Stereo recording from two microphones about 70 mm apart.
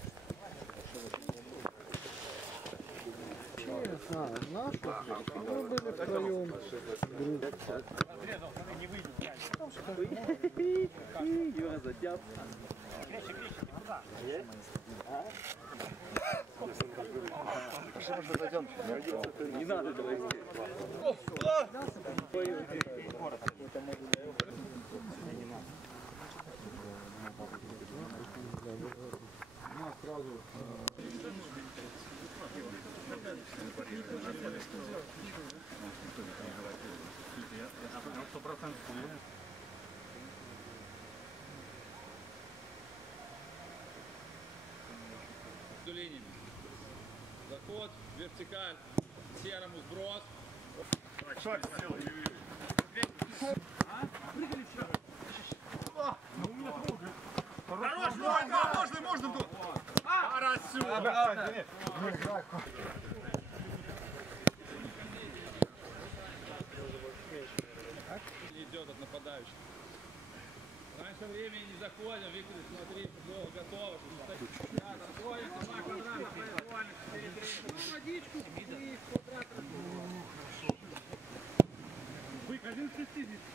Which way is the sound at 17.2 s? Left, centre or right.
Right.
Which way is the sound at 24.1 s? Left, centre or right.
Right.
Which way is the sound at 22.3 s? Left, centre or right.
Left.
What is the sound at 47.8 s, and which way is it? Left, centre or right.
Speech, centre.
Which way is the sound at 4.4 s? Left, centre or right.
Left.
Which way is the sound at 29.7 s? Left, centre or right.
Centre.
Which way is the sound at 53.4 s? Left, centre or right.
Centre.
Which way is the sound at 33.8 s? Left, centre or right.
Centre.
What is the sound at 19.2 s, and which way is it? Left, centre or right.
Speech, left.